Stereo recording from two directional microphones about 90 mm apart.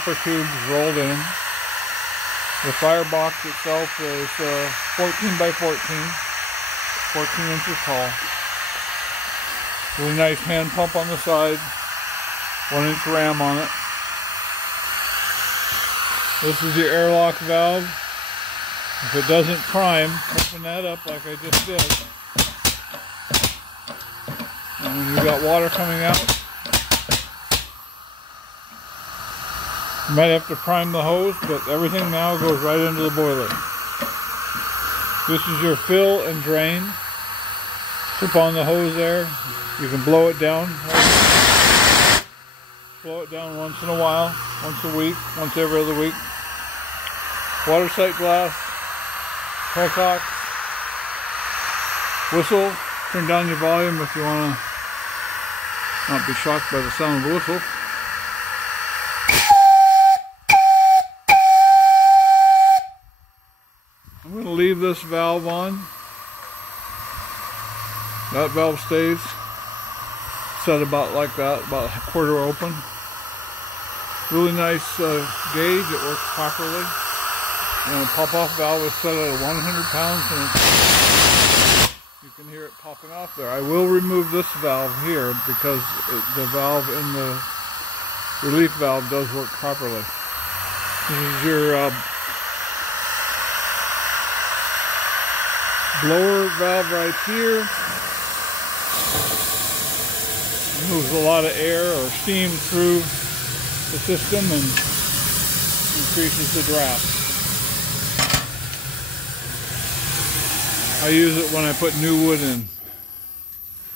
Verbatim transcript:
Tubes rolled in. The firebox itself is uh, fourteen by fourteen, fourteen inches tall. Really nice hand pump on the side, one inch ram on it. This is your airlock valve. If it doesn't prime, open that up like I just did. And when you've got water coming out, you might have to prime the hose, but everything now goes right into the boiler. This is your fill and drain. Tip on the hose there. You can blow it down. Blow it down once in a while, once a week, once every other week. Water sight glass, Pecox, whistle. Turn down your volume if you want to not be shocked by the sound of the whistle. I'm going to leave this valve on. That valve stays set about like that, about a quarter open. Really nice uh, gauge, it works properly. And the pop-off valve is set at one hundred pounds, and it's, you can hear it popping off there. I will remove this valve here because it, the valve in the relief valve does work properly. This is your uh, blower valve right here. Moves a lot of air or steam through the system and increases the draft. I use it when I put new wood in.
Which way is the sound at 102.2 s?
10° right (ahead or behind).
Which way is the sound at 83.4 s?
20° right (ahead or behind).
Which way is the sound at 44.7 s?
40° right (ahead or behind).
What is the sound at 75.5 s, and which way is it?
Speech, 10° left (ahead or behind).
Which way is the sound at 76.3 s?
30° left (ahead or behind).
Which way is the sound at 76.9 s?
20° right (ahead or behind).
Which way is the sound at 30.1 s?
Centre (ahead or behind).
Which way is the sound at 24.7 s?
70° right (ahead or behind).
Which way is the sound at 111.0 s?
20° right (ahead or behind).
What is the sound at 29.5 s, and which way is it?
Hiss, 60° right (ahead or behind).